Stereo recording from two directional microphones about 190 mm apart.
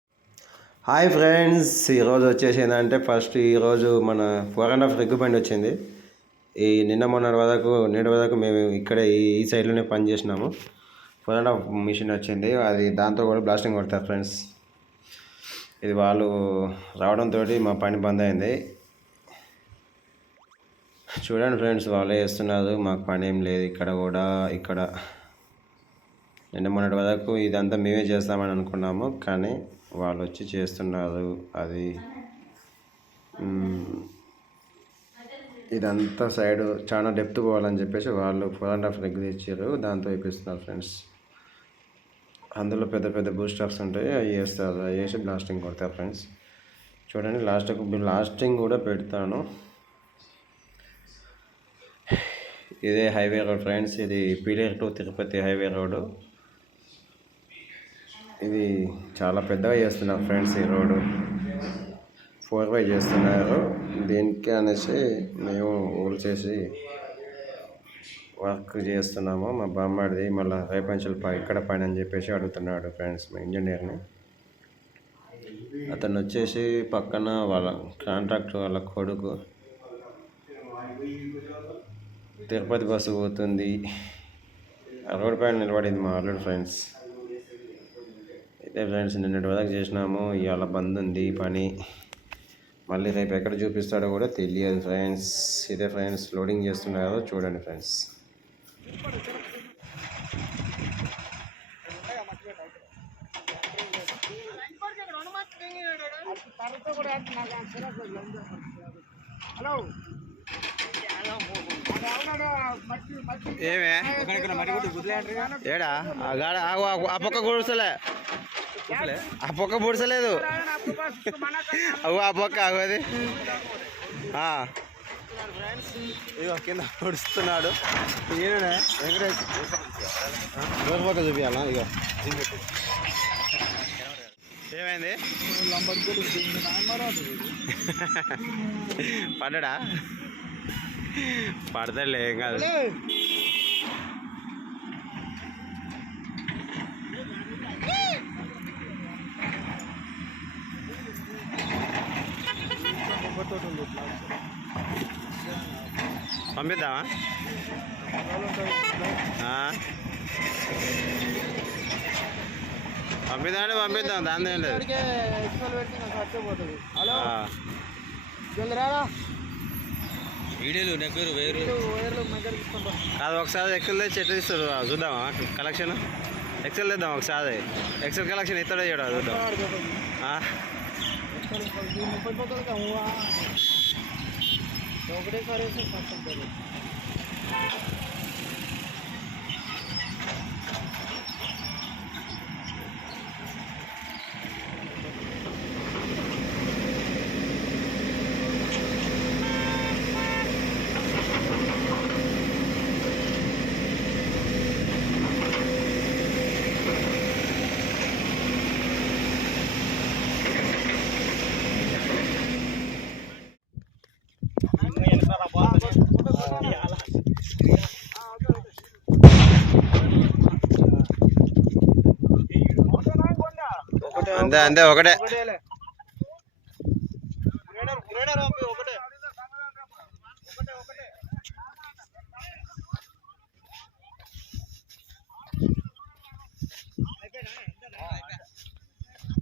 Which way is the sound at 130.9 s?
30° right (ahead or behind).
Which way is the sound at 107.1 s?
40° right (ahead or behind).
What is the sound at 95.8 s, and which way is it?
Speech, 20° right (ahead or behind).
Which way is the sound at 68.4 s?
10° right (ahead or behind).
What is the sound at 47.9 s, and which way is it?
Speech, 15° right (ahead or behind).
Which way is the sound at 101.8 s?
45° right (ahead or behind).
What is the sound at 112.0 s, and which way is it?
Speech, 30° left (ahead or behind).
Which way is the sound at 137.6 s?
Centre (ahead or behind).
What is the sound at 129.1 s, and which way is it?
A man's voice, 15° left (ahead or behind).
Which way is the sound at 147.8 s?
55° left (ahead or behind).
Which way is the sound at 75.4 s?
5° right (ahead or behind).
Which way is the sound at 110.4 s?
35° left (ahead or behind).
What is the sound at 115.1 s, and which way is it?
Speech, 15° left (ahead or behind).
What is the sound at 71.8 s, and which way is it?
Speech, 10° right (ahead or behind).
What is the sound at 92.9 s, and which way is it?
A man's voice, 15° right (ahead or behind).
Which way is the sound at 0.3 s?
20° right (ahead or behind).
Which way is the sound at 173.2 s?
10° right (ahead or behind).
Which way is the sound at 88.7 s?
5° right (ahead or behind).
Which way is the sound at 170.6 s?
60° left (ahead or behind).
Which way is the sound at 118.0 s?
30° right (ahead or behind).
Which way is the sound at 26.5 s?
Centre (ahead or behind).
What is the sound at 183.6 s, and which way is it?
Vehicle, 70° left (ahead or behind).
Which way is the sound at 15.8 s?
5° right (ahead or behind).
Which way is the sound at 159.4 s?
5° right (ahead or behind).